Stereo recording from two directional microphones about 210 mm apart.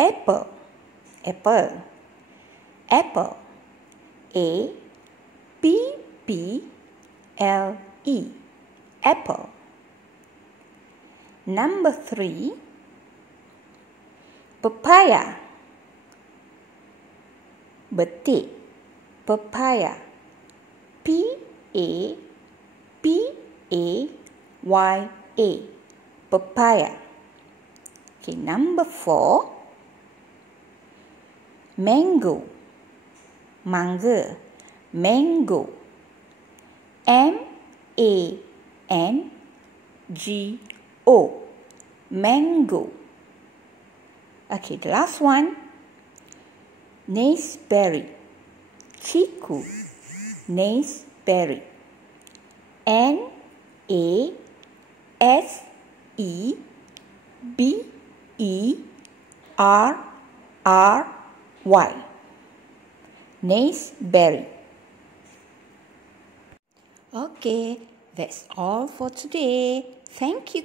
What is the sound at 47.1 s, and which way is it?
A woman's voice, 15° right (ahead or behind).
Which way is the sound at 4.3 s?
10° right (ahead or behind).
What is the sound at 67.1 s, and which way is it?
A woman's voice, 25° right (ahead or behind).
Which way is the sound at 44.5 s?
15° right (ahead or behind).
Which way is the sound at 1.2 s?
10° right (ahead or behind).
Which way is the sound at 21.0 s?
10° right (ahead or behind).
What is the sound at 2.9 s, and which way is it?
A woman's voice, 10° right (ahead or behind).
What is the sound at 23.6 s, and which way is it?
A woman's voice, 15° right (ahead or behind).